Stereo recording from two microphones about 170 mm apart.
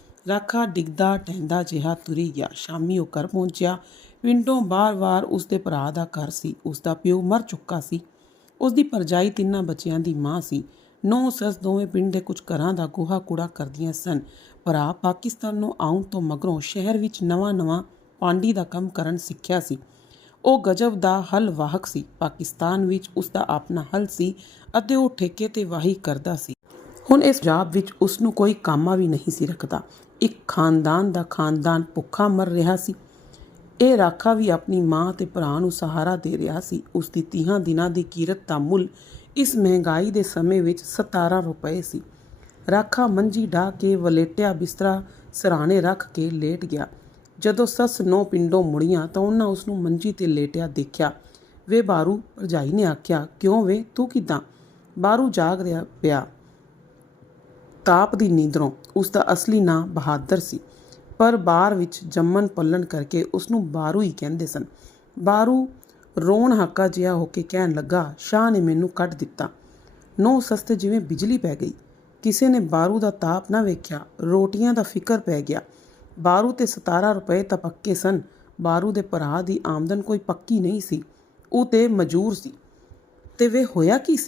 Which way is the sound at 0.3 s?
30° left (ahead or behind).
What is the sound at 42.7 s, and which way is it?
A woman's voice, 15° left (ahead or behind).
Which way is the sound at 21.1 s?
25° left (ahead or behind).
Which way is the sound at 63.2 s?
15° left (ahead or behind).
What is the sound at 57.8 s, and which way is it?
A woman's voice, 20° left (ahead or behind).